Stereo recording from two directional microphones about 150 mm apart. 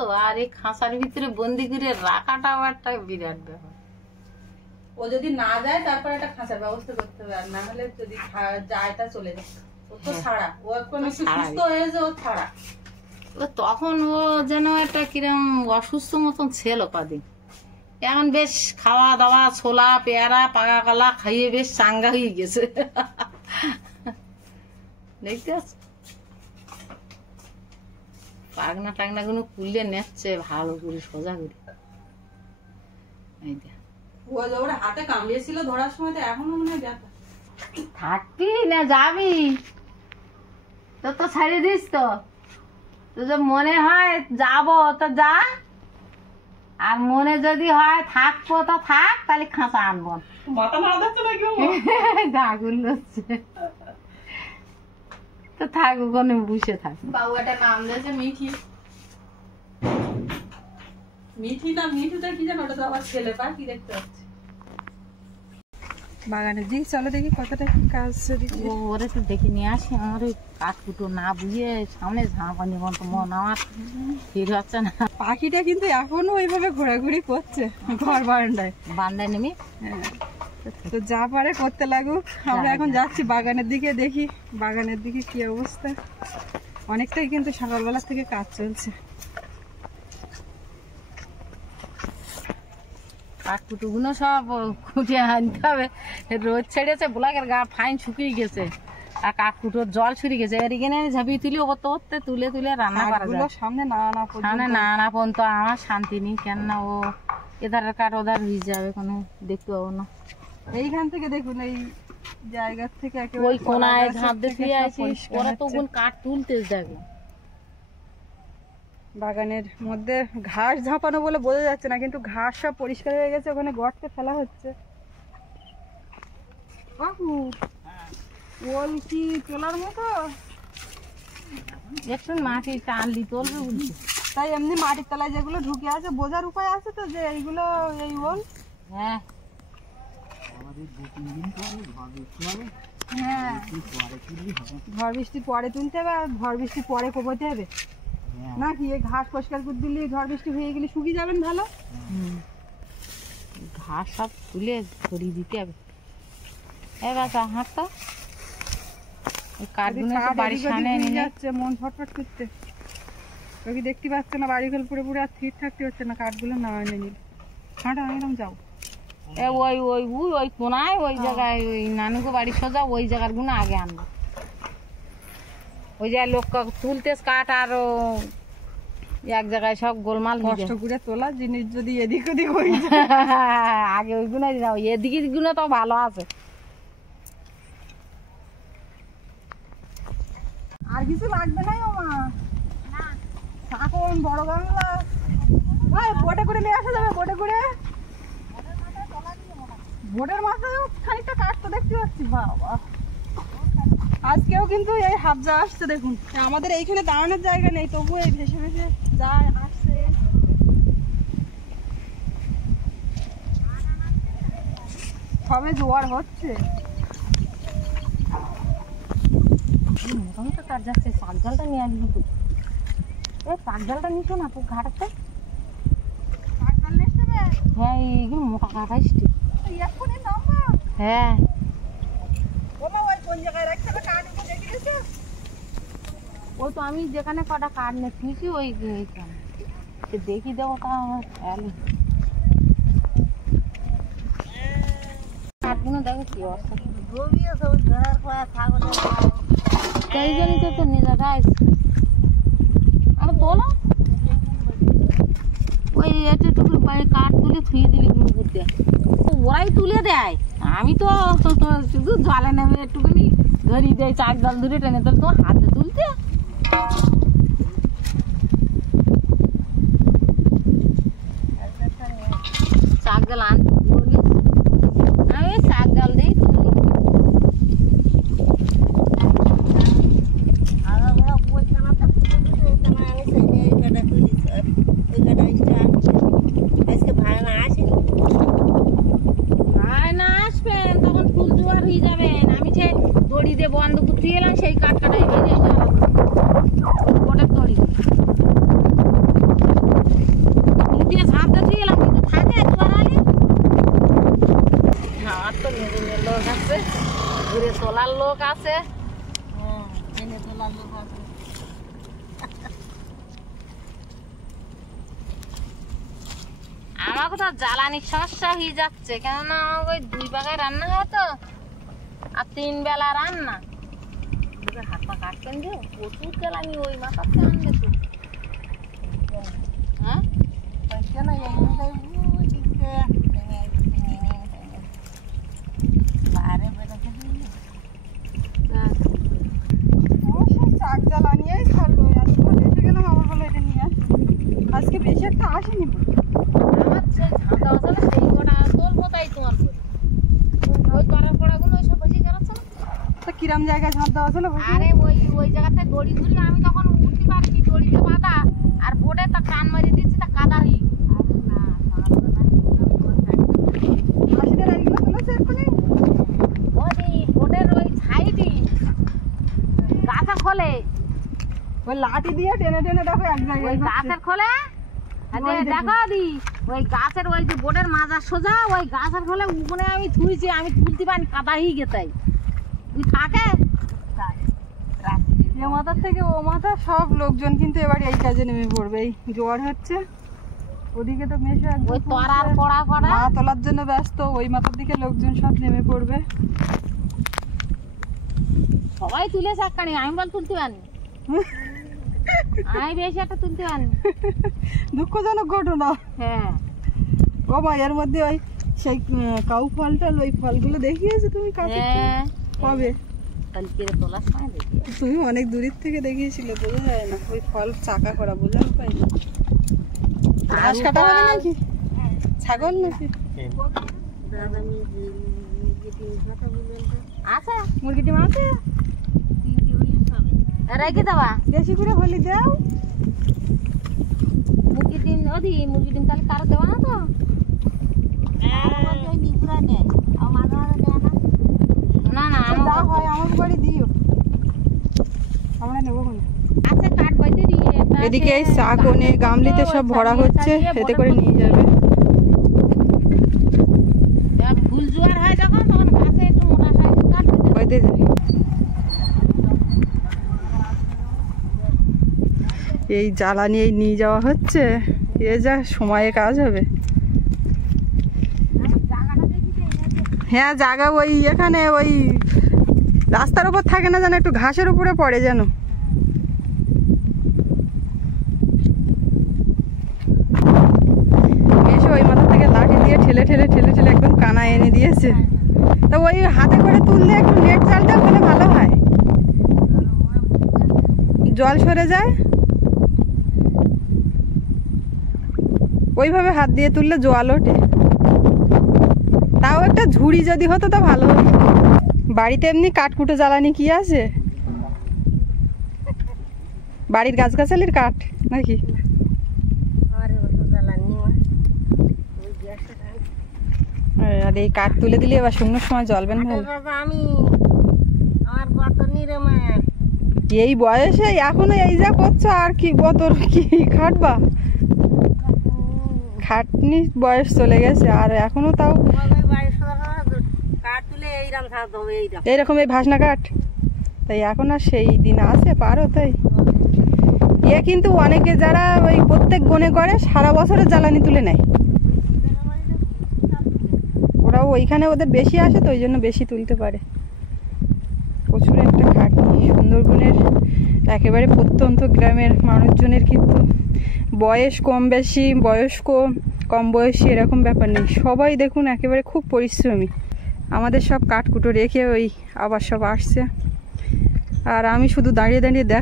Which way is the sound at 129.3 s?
5° left (ahead or behind).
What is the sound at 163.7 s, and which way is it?
Speech, 15° right (ahead or behind).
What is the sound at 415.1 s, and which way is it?
Speech, 90° right.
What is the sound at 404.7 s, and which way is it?
Speech, 15° right (ahead or behind).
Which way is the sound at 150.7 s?
10° left (ahead or behind).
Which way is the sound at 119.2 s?
35° right (ahead or behind).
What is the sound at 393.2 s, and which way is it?
Speech, 30° right (ahead or behind).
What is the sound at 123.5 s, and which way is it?
Speech, 30° left (ahead or behind).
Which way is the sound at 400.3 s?
Centre (ahead or behind).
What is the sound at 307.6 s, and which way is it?
Speech, 10° right (ahead or behind).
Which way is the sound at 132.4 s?
10° left (ahead or behind).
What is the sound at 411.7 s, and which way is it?
Speech, 45° right (ahead or behind).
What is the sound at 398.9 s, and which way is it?
Speech, 20° left (ahead or behind).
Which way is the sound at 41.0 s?
10° right (ahead or behind).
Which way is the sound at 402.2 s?
85° right.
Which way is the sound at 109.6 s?
10° left (ahead or behind).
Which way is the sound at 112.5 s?
15° right (ahead or behind).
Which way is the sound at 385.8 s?
40° right (ahead or behind).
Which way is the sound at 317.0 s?
5° right (ahead or behind).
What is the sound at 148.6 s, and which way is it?
Speech, centre (ahead or behind).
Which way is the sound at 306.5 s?
90° right.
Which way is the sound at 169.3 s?
5° right (ahead or behind).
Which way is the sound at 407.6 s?
15° right (ahead or behind).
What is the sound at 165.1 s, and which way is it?
Speech, 15° right (ahead or behind).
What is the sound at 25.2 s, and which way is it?
Speech, 75° right (ahead or behind).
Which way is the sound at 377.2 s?
10° left (ahead or behind).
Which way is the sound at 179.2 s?
Centre (ahead or behind).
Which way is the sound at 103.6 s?
25° right (ahead or behind).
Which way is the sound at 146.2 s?
15° left (ahead or behind).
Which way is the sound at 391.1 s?
20° right (ahead or behind).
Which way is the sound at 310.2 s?
30° left (ahead or behind).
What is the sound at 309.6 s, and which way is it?
Vehicle, 35° left (ahead or behind).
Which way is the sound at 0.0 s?
45° right (ahead or behind).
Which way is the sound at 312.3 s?
20° left (ahead or behind).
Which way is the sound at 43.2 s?
5° right (ahead or behind).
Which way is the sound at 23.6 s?
70° right (ahead or behind).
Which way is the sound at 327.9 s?
60° left (ahead or behind).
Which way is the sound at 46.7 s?
5° right (ahead or behind).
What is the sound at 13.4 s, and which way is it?
Speech, 45° right (ahead or behind).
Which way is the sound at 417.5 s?
55° right (ahead or behind).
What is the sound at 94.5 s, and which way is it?
Speech, 10° right (ahead or behind).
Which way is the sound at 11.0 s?
45° right (ahead or behind).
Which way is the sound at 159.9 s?
5° right (ahead or behind).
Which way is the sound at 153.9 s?
5° left (ahead or behind).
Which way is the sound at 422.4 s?
65° right (ahead or behind).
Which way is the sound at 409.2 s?
40° right (ahead or behind).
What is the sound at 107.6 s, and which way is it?
Speech, 15° right (ahead or behind).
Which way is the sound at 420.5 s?
65° right (ahead or behind).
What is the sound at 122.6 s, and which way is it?
Speech, centre (ahead or behind).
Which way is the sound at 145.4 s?
5° left (ahead or behind).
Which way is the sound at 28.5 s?
75° right (ahead or behind).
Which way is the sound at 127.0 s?
30° left (ahead or behind).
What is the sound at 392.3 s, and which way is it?
A woman's voice, 10° left (ahead or behind).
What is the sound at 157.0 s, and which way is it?
Speech, centre (ahead or behind).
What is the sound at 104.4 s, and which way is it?
Speech, 15° right (ahead or behind).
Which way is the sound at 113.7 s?
45° left (ahead or behind).